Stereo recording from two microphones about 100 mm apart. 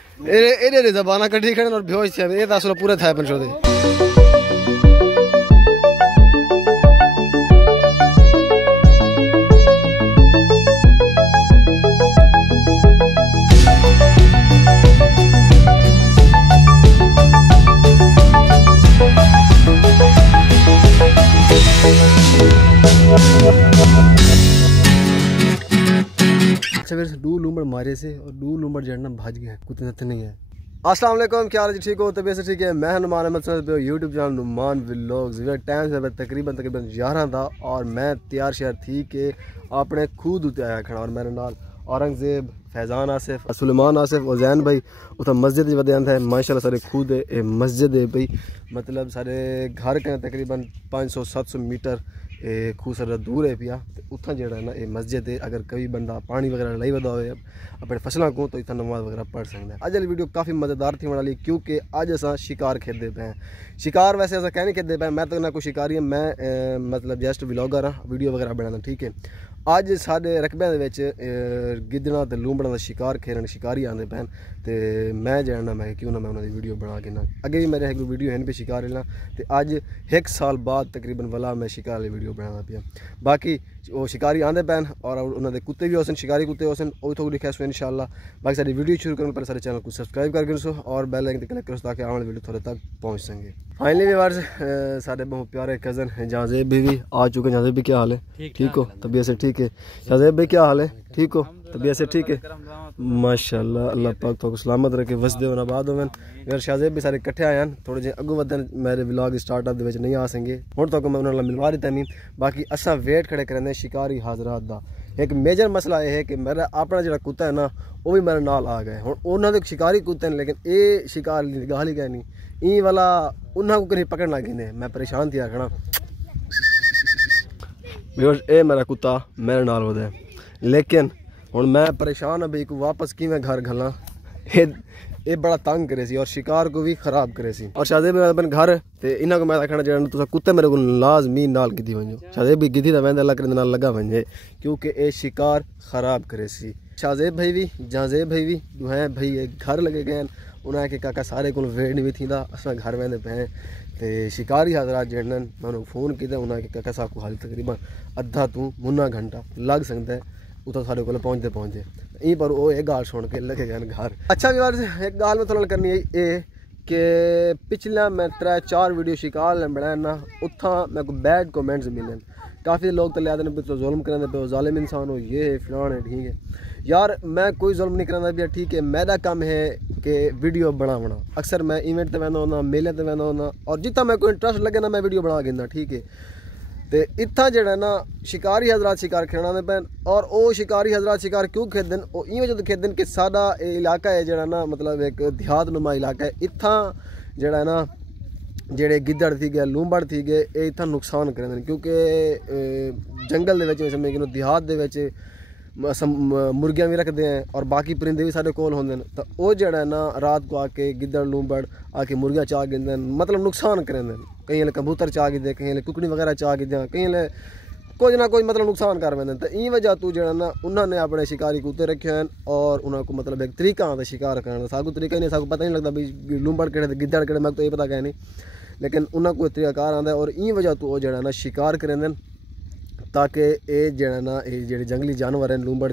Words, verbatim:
ए ए जबाना कटी खड़े और बेहोश छे ए तासलो पूरा थाय पण शोदे दू लूमड़ मारे से और दू लूमड़ जड़ना भाज गया कुछ नत नहीं है। अस्सलाम वालेकुम, क्या हाल है? ठीक हो? तबीयत से ठीक है? मैं नुमान अहमद पे YouTube channel Numan vlogs. Time से तकरीबन तकरीबन ग्यारह था और मैं तैयार श्यार थी कि अपने खुद उते आया खड़ा और मेरे नाल औरंगजेब, फैजान आसिफ, सुलेमान आसिफ और जैन भाई उतना मस्जिद वध्यान था माशाल्लाह सारे खुद है मस्जिद है भाई, मतलब सारे घर के तकरीबन पाँच सौ सत्त सौ मीटर ए खूह सारा दूर है पिया उत्था जेड़ा है ना ये मस्जिद है। अगर कोई बंदा पानी वगैरह लाई वदा हो अपने फसलों को तो इतना नमाज वगैरह पढ़ सकता है। अज वाली वीडियो काफ़ी मज़ेदार थी वाली क्योंकि अज अस शिकार खेलते पे हैं। शिकार वैसे अस कह नहीं खेलते पे, मैं तो ना कोई शिकारी है, मैं ए, मतलब जस्ट व्लॉगर हाँ, वीडियो वगैरह बनाना ठीक है। अज साढ़े रकबे गिद्धना तो लूंबड़ा का शिकार खेलने शिकारी आते पैन तो मैं जाना मैं क्यों ना मैं उन्होंने वीडियो बना के ना अगे भी मेरे एक वीडियो है पे शिकार लेना तो अज एक साल बाद तकरीबन वाला मैं शिकार वाली वीडियो बनाना पिया। बाकी वो शिकारी आते पैन और उन्होंने कुत्ते भी होसन शिकारी कुत्ते होसन वो तो लिखा सो इंशाल्लाह। बाकी सारी वीडियो शुरू करने पर सारे चैनल को सब्सक्राइब करके सो और बेल आइकन क्लिक करो ताकि आने वाली वीडियो थोड़े तक पहुँच सकेंगे। फाइनली व्यूअर्स सारे बहुत प्यारे कज़न जाज़ेब भी, भी आ चुके हैं। जाज़ेब भी क्या हाल है? ठीक हो? तबीयत से ठीक है? जाज़ेब भाई क्या हाल है? ठीक हो? तबीयत से ठीक है? माशाल्लाह, अल्लाह पाक तो सलामत रखे, वसदे और आबाद होवन। अगर शाहजेब भी सारे इकट्ठे आए हैं थोड़े जे अगू वधन मेरे व्लॉग स्टार्टअप दे विच नहीं आ सकेंगे हुण तक मैं उन्होंने मिलवा दिता नहीं। बाकी असां वेट खड़े करने शिकारी हाजरात दा। एक मेजर मसला यह है कि मेरा अपना जो कुत्ता है ना वो भी मेरे नाल आ गए हुण उन्होंने शिकारी कुत्ते हैं लेकिन ये शिकार गाल ही कहनी ई वाला उन्होंने को कहीं पकड़ लग गए। मैं परेशान थी आखना ये मेरा कुत्ता मेरे नाल होता है लेकिन हुण मैं परेशान है भाई को वापस कि मैं घर घला ये बड़ा तंग करे सी और शिकार को भी खराब करे सी। और शाहजेब अपन घर ते इन्हां को मैं आखना जो तुसा कुत्ते मेरे को लाजमी नाल गिद्धी वंजो। शाहजेब भी गिद्धी दा वेंदा अल्लाह करे नाल लगा वंजे क्योंकि ये शिकार खराब करे सी। शाहजेब भाई भी जाज़ेब भाई भी जो है भाई घर लगे गए उन्हें के काका सारे को वेट नहीं थी असा घर वेंदे पे तो शिकारी हजरात जड़न मैं उन्होंने फ़ोन किया उन्हें के काका साहब को हाल तकरीबन अद्धा तू मुन्ना घंटा लग सकता है उतना सारे को पहुँचते पहुँचते यहीं पर वो एक गाल सुन के लगे गए घर। अच्छा व्यूअर्स एक गाल में थोड़ा करनी है ये कि पिछला मैं त्रै चार वीडियो शिकार बनाया ना उत्था मेरे को बैड कमेंट्स मिले काफ़ी लोग तो लिया तो जुल्म करें पे जालिम इंसान हो ये है फलान है ठीक है यार मैं कोई जुल्म नहीं कराना भी ठीक है। मेरा काम है कि वीडियो बनाना। अक्सर मैं इवेंट पर वहना होना मेले पर वहना होना और जितना मैं कोई इंटरेस्ट लगे ना मैं वीडियो बना गिना ठीक है। तो इतना जड़ा ना शिकारी हजरात शिकार खेलना पैन और वो शिकारी हजरात शिकार क्यों खेदन वो इं वजह खेदन कि साडा इलाका है जड़ा ना मतलब एक देहात नुमा इलाका है इतना जड़ा ना जेड़े गिद्दड़ थी गए लूंबड़ थी गए ये इतना नुकसान करें क्योंकि जंगल के समझ गिनो देहात के मुर्गियां भी रखते हैं और बाकी परिंदे भी सारे कोल होंगे तो वो जड़ा ना रात को आके गिद्दड़ लूंबड़ आके मुर्गियां चाह गिंदे मतलब नुकसान करें कहीं कबूतर चाह गिदे कहीं कुकड़ी वगैरह चाह गिदे कहीं कुछ ना कुछ मतलब नुकसान कर वेंदे तो ई वजह तू जड़ा ना उन्होंने अपने शिकारी कुत्ते रखे हैं और उन्होंने मतलब एक तरीका आता शिकार करने का साकू तरीका नहीं साकू पता नहीं लगता भाई लूंबड़ केड़े गिद्दड़ केड़े मैं तो ये पता कह नहीं लेकिन उन्होंने कोई तरीकाकार आता है और ई वजह तू वो जड़ा ना शिकार करें ताकि ये जड़ा ना ये जेडे जंगली जानवर हैं लूंबड़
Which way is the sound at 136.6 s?
45° right (ahead or behind).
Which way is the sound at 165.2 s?
55° right (ahead or behind).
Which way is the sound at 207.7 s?
45° right (ahead or behind).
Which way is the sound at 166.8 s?
55° right (ahead or behind).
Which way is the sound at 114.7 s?
35° right (ahead or behind).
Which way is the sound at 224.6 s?
55° right (ahead or behind).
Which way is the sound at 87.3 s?
20° right (ahead or behind).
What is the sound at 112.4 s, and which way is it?
Speech, 30° right (ahead or behind).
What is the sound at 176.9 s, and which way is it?
Speech, 55° right (ahead or behind).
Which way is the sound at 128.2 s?
20° left (ahead or behind).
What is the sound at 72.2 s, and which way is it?
Speech, 15° right (ahead or behind).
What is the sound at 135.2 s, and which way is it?
Speech, 45° right (ahead or behind).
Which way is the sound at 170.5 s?
45° right (ahead or behind).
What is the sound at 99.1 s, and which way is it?
Speech, 35° left (ahead or behind).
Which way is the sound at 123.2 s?
25° right (ahead or behind).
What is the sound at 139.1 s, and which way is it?
A man's voice, centre (ahead or behind).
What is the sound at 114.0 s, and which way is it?
Speech, 40° right (ahead or behind).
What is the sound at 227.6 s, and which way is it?
A man's voice, 50° right (ahead or behind).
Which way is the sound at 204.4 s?
50° right (ahead or behind).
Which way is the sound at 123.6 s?
35° right (ahead or behind).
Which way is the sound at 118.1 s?
35° right (ahead or behind).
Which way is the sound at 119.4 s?
40° right (ahead or behind).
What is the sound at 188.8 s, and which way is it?
Speech, 35° right (ahead or behind).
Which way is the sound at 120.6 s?
45° right (ahead or behind).